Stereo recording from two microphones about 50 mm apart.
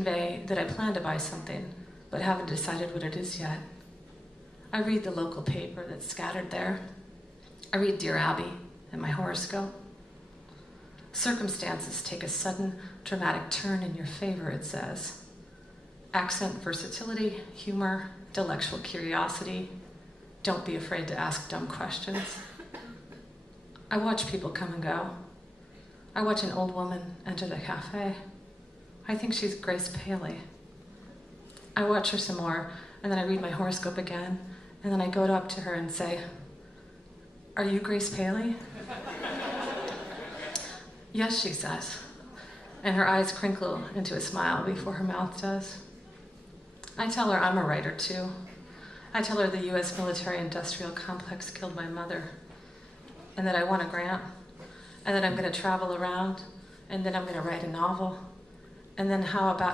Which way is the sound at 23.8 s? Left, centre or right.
Centre.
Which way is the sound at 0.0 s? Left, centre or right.
Centre.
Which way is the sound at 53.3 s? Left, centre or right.
Centre.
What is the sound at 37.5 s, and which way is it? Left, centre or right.
A woman's voice, centre.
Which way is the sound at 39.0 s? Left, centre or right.
Left.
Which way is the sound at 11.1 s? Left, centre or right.
Centre.